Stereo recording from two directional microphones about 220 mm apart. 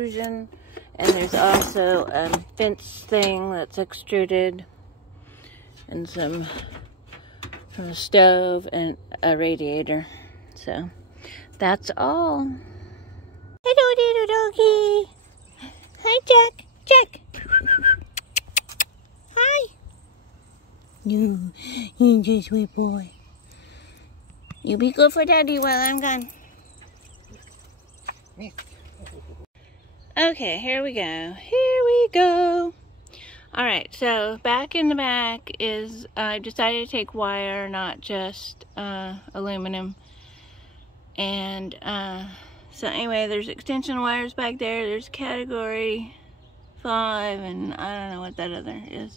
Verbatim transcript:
And there's also a fence thing that's extruded, and some from a stove and a radiator. So that's all. Hello, little doggy. Hi, Jack. Jack. Hi. No, you're just a sweet boy. You be good for Daddy while I'm gone. Okay, here we go. Here we go. Alright, so back in the back is, I uh, decided to take wire, not just uh, aluminum. And uh, so anyway, there's extension wires back there. There's category five, and I don't know what that other is.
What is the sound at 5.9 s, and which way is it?
Speech, 20° left (ahead or behind).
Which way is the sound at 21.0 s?
50° left (ahead or behind).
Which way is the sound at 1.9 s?
10° left (ahead or behind).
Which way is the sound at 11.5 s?
Centre (ahead or behind).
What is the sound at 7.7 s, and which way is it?
Speech, 20° left (ahead or behind).